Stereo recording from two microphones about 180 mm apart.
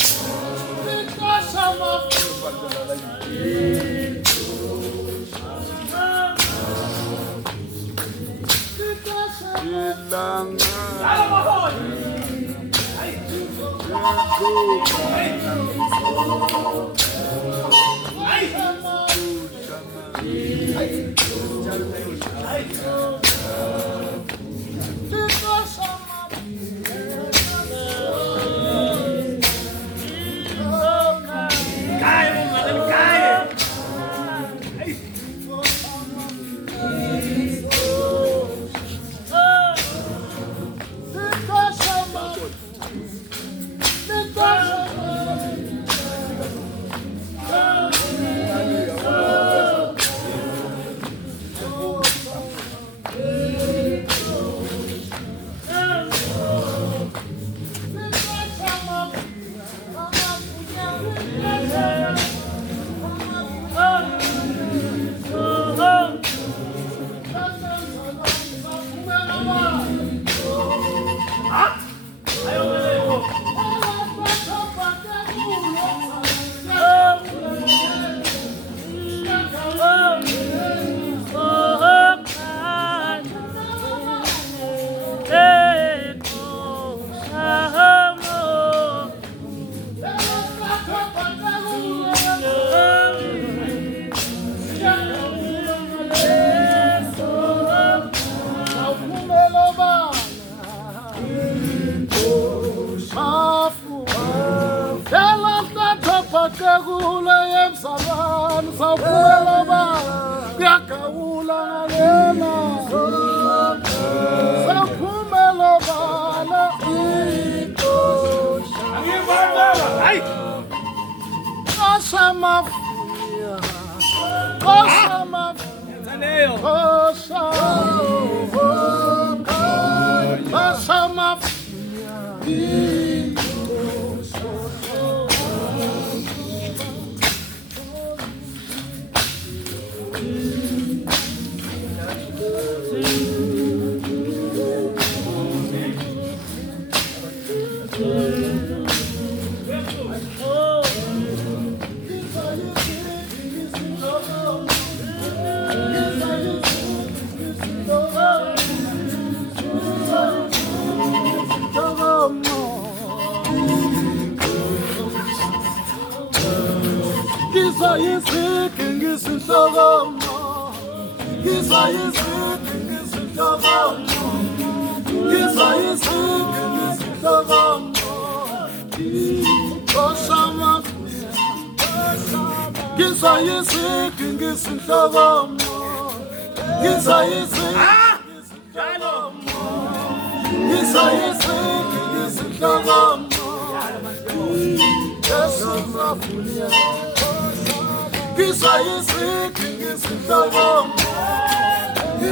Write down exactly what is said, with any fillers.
This is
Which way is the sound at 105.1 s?
5° right (ahead or behind).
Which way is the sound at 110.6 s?
5° right (ahead or behind).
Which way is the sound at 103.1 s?
Centre (ahead or behind).